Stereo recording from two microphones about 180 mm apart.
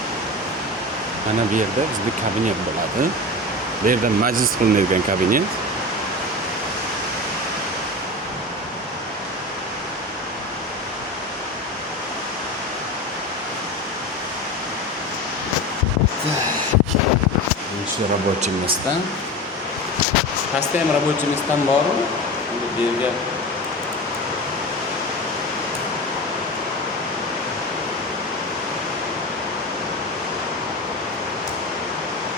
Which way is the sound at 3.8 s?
50° right (ahead or behind).